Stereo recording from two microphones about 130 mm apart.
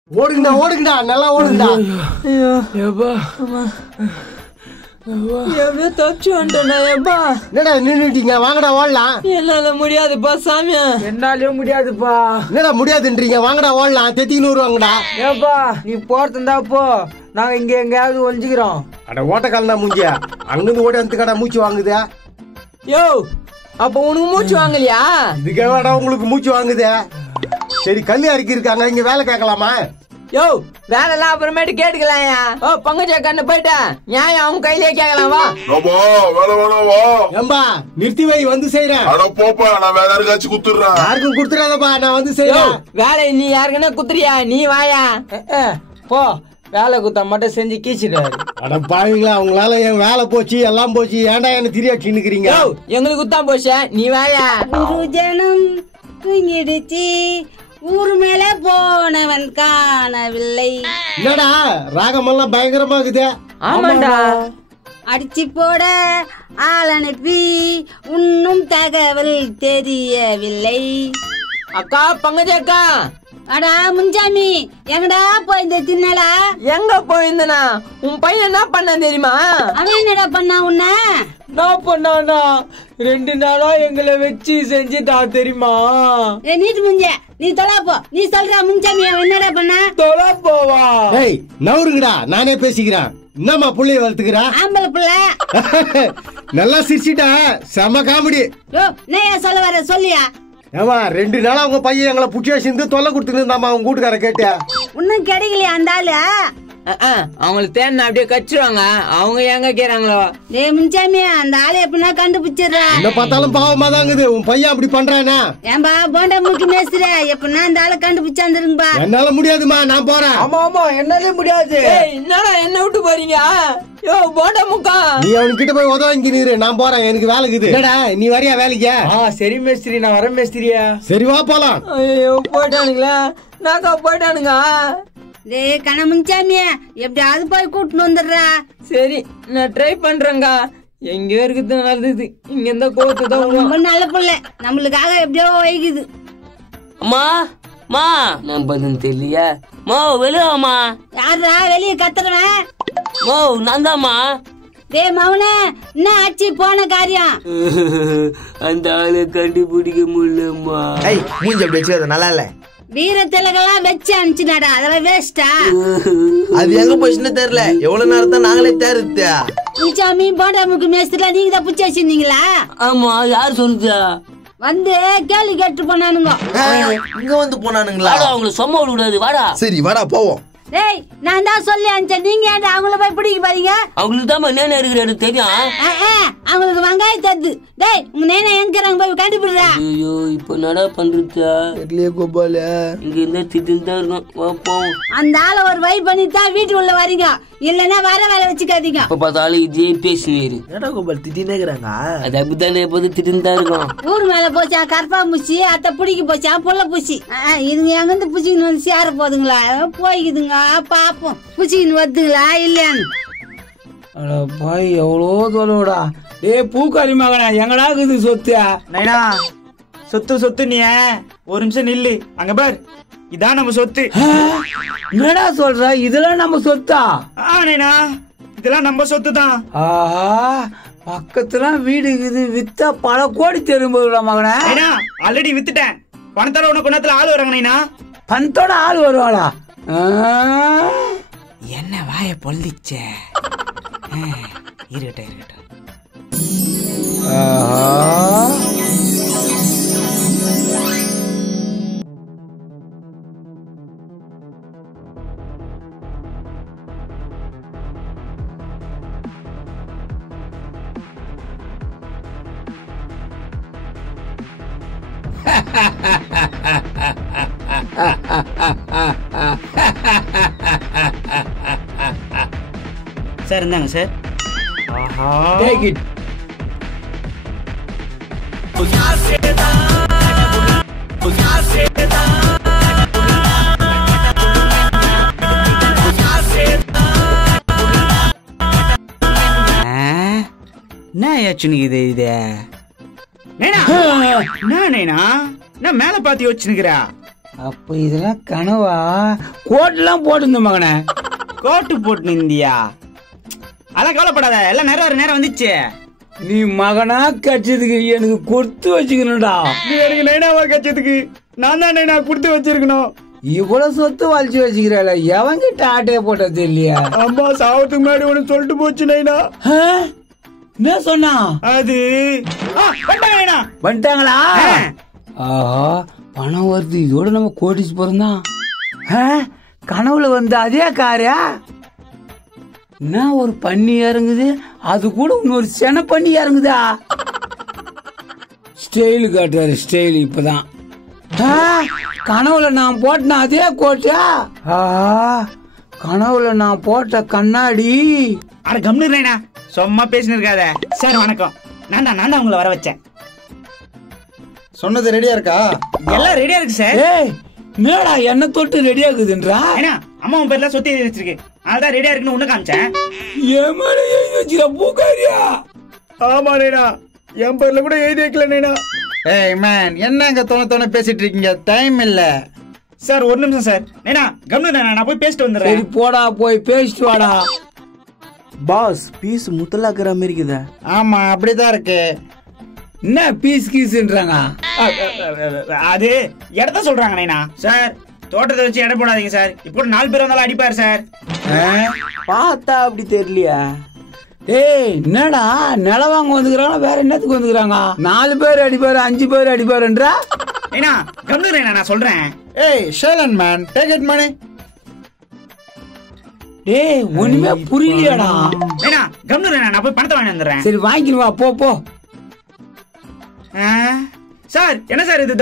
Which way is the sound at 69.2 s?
45° left (ahead or behind).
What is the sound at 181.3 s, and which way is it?
Speech, centre (ahead or behind).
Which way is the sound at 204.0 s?
40° left (ahead or behind).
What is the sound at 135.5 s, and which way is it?
A man's voice, 90° left.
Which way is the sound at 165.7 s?
25° left (ahead or behind).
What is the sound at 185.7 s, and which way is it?
Speech, 35° left (ahead or behind).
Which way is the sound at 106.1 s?
20° left (ahead or behind).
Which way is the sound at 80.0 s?
45° left (ahead or behind).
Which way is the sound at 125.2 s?
30° left (ahead or behind).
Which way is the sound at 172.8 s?
25° left (ahead or behind).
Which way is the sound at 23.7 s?
30° left (ahead or behind).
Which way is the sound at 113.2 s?
40° left (ahead or behind).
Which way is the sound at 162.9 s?
70° left (ahead or behind).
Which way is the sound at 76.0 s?
45° left (ahead or behind).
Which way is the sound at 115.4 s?
80° left.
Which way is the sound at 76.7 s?
20° left (ahead or behind).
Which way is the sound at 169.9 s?
40° left (ahead or behind).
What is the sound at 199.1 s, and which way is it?
A woman's voice, 30° left (ahead or behind).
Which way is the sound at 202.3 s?
55° right (ahead or behind).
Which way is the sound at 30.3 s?
35° left (ahead or behind).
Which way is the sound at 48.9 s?
45° left (ahead or behind).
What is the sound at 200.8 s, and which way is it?
Mantra, 15° right (ahead or behind).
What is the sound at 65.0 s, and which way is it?
Speech, 40° left (ahead or behind).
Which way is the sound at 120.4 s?
35° left (ahead or behind).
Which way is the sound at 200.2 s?
50° left (ahead or behind).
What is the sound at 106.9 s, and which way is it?
Speech, 70° left (ahead or behind).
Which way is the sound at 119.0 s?
65° left (ahead or behind).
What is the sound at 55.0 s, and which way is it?
Speech, 55° left (ahead or behind).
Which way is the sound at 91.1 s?
45° left (ahead or behind).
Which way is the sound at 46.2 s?
40° left (ahead or behind).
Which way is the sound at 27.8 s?
25° left (ahead or behind).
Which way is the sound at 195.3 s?
30° left (ahead or behind).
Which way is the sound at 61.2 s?
45° left (ahead or behind).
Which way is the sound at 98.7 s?
55° left (ahead or behind).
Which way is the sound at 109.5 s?
90° left.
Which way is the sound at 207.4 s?
30° left (ahead or behind).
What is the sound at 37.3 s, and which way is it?
Speech, 45° left (ahead or behind).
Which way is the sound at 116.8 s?
90° left.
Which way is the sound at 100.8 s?
10° left (ahead or behind).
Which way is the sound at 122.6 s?
40° left (ahead or behind).